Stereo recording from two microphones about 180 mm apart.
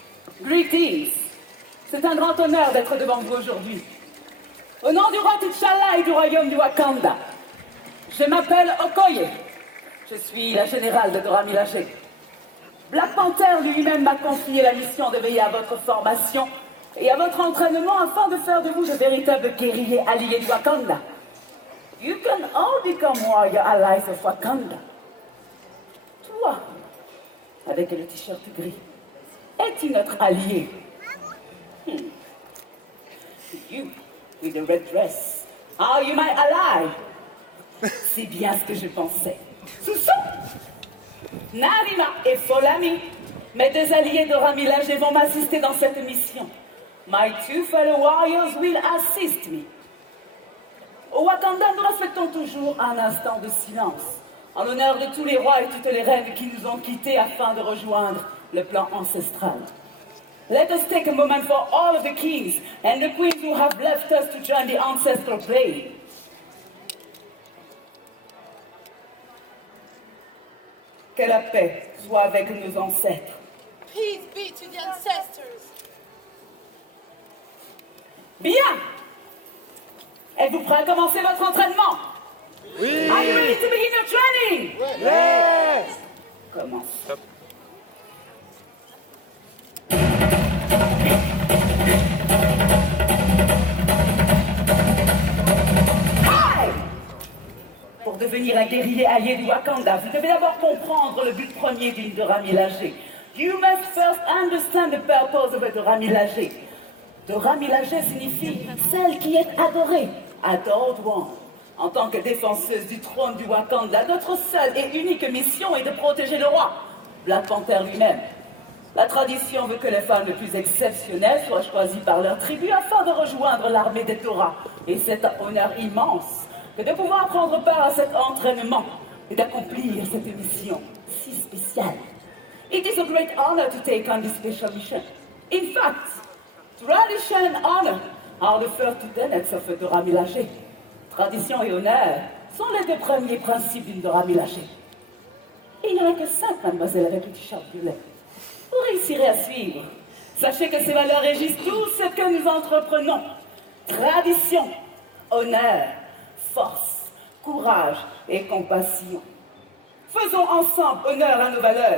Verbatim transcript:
Greetings. C'est un grand honneur d'être devant vous aujourd'hui. Au nom du roi T'Challa et du royaume du Wakanda, je m'appelle Okoye. Je suis la générale de Dora Milaje. Black Panther lui-même m'a confié la mission de veiller à votre formation et à votre entraînement afin de faire de vous de véritables guerriers alliés du Wakanda. You can all become warrior allies of Wakanda. Toi, avec le t-shirt gris, es-tu notre allié? Hmm. You, with the red dress, are you my ally? C'est bien ce que je pensais. Soussou! Narima et Folami, mes deux alliés Dora Milaje vont m'assister dans cette mission. My two fellow warriors will assist me. Au Wakanda, nous respectons toujours un instant de silence, en l'honneur de tous les rois et toutes les reines qui nous ont quittés afin de rejoindre le plan ancestral. Let us take a moment for all of the kings and the queens who have left us to join the ancestral plane. Que la paix soit avec nos ancêtres. Peace be to the ancestors. Bien. Êtes-vous prêts à commencer votre entraînement? Oui. Are you ready to begin your training? Yes. Commence. Stop. Pour devenir un guerrier allié du Wakanda, vous devez d'abord comprendre le but premier d'une Dora Milaje. You must first understand the purpose of a Dora Milaje. Dora Milaje signifie celle qui est adorée, adored one. En tant que défenseuse du trône du Wakanda, notre seule et unique mission est de protéger le roi, Black Panther lui-même. La tradition veut que les femmes les plus exceptionnelles soient choisies par leur tribu afin de rejoindre l'armée des Dora. Et c'est un honneur immense que de pouvoir prendre part à cet entraînement et d'accomplir cette mission si spéciale. It is a great honor to take on this special mission. In fact, tradition and honor are the first two tenets of Dora Milaje. Tradition et honneur sont les deux premiers principes d'une Dora Milaje. Il n'y en a que cinq, mademoiselle, avec le t-shirt violet. Vous réussirez à suivre. Sachez que ces valeurs régissent tout ce que nous entreprenons. Tradition, honneur, force, courage et compassion. Faisons ensemble honneur à nos valeurs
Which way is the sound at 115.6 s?
25° right (ahead or behind).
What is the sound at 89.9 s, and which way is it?
Music, 45° right (ahead or behind).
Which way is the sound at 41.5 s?
40° right (ahead or behind).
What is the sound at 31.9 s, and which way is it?
A woman's voice, 30° right (ahead or behind).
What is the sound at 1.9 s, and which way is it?
A woman's voice, 20° right (ahead or behind).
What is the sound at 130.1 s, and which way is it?
A woman's voice, 35° right (ahead or behind).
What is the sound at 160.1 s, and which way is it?
A man's voice, 35° right (ahead or behind).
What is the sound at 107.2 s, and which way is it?
Speech, 35° right (ahead or behind).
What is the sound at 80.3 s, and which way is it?
A woman's voice, 40° right (ahead or behind).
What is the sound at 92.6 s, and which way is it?
Music, 45° right (ahead or behind).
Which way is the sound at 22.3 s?
20° right (ahead or behind).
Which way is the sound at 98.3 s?
50° right (ahead or behind).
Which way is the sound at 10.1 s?
20° right (ahead or behind).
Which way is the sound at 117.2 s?
30° right (ahead or behind).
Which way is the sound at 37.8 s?
50° right (ahead or behind).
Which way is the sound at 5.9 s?
25° right (ahead or behind).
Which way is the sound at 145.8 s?
30° right (ahead or behind).